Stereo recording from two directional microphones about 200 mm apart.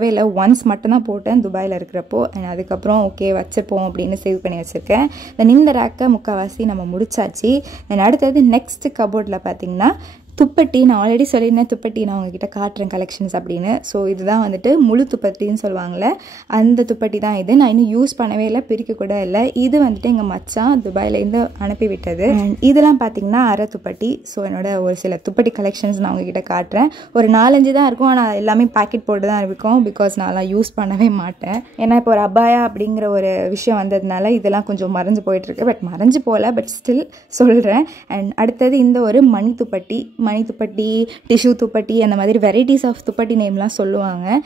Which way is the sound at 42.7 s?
25° right (ahead or behind).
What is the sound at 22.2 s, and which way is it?
Speech, 15° right (ahead or behind).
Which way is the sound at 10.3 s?
25° right (ahead or behind).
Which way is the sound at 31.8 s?
10° right (ahead or behind).